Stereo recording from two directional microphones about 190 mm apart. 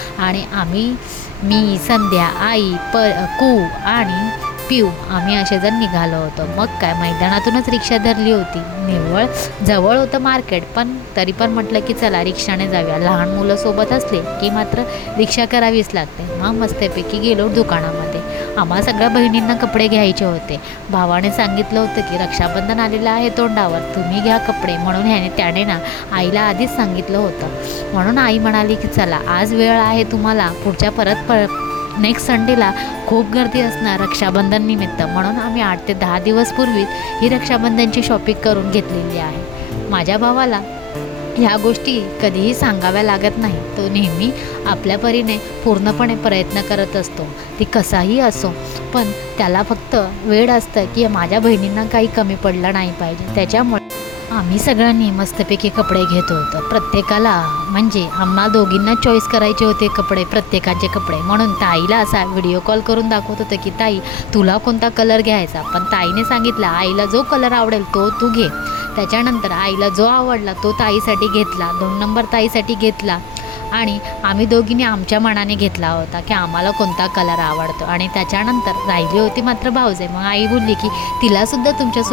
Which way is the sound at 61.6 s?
55° left (ahead or behind).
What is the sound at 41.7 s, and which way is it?
Speech, 50° left (ahead or behind).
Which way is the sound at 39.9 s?
50° left (ahead or behind).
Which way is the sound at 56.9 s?
50° left (ahead or behind).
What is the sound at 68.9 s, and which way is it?
Speech, 50° left (ahead or behind).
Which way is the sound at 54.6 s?
50° left (ahead or behind).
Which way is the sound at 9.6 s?
50° left (ahead or behind).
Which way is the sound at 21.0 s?
50° left (ahead or behind).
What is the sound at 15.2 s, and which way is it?
A woman's voice, 50° left (ahead or behind).